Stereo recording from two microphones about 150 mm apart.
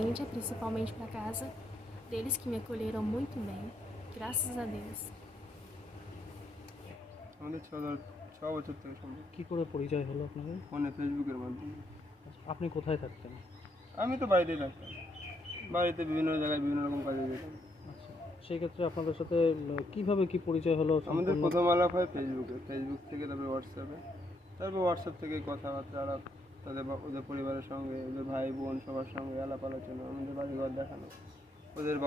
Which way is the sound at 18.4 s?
40° left (ahead or behind).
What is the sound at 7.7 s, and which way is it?
A woman's voice, 15° right (ahead or behind).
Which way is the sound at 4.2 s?
10° right (ahead or behind).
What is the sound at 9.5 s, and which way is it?
Speech, 45° left (ahead or behind).